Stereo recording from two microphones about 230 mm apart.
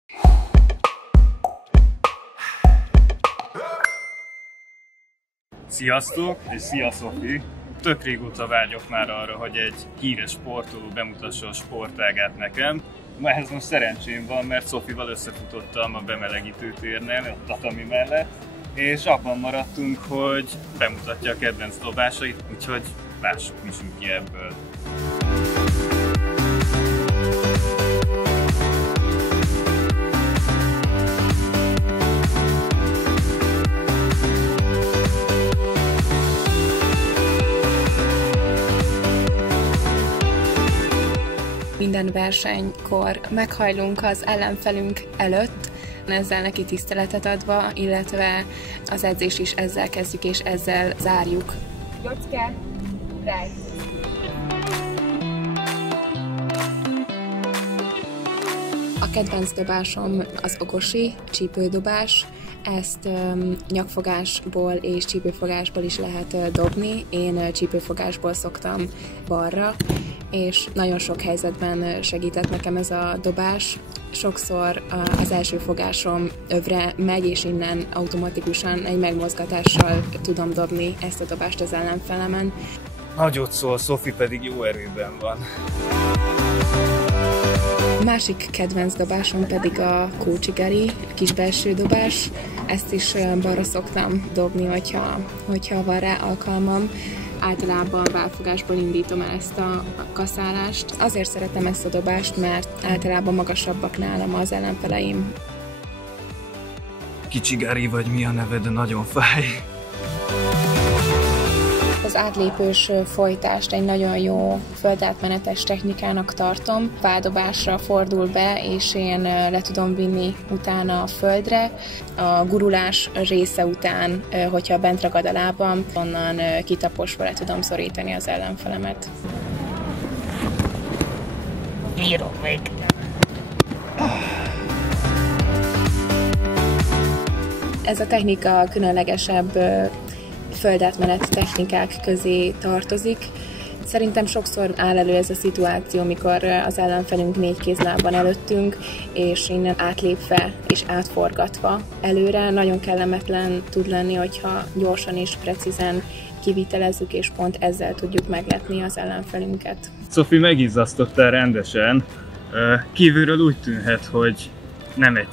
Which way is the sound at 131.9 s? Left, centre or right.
Centre.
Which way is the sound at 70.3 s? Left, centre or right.
Right.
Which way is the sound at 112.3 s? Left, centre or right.
Right.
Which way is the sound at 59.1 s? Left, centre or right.
Right.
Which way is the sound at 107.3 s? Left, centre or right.
Centre.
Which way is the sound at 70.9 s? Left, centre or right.
Right.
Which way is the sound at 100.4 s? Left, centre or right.
Right.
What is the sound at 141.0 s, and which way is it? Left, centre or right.
Speech, centre.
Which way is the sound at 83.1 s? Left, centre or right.
Centre.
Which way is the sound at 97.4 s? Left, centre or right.
Right.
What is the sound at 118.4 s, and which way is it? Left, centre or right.
A woman's voice, right.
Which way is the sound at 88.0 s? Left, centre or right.
Right.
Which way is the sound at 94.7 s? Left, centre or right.
Right.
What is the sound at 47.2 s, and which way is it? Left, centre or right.
A woman's voice, right.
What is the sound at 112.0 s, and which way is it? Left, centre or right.
Speech, centre.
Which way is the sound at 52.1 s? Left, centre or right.
Centre.